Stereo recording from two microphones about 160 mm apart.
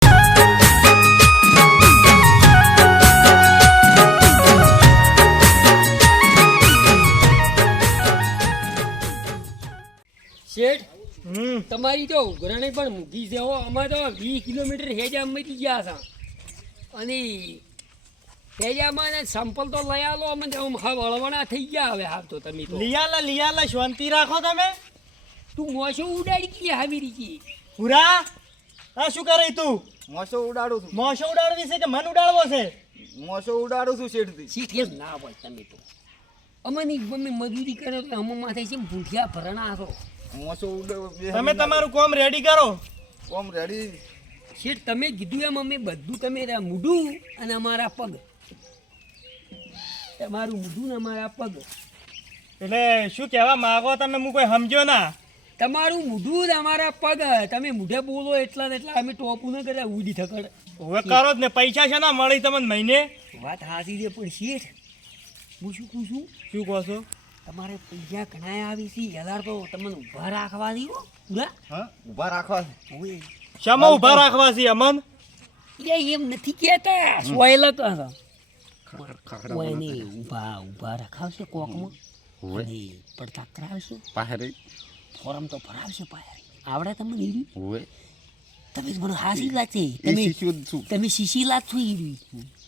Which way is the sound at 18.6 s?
50° right (ahead or behind).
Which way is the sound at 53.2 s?
40° right (ahead or behind).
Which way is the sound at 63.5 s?
55° right (ahead or behind).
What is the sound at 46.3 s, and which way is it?
A man's voice, 60° right (ahead or behind).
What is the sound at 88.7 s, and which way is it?
Speech, 45° right (ahead or behind).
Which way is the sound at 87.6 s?
20° right (ahead or behind).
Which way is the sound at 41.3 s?
35° right (ahead or behind).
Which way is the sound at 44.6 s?
60° right (ahead or behind).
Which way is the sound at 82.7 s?
40° right (ahead or behind).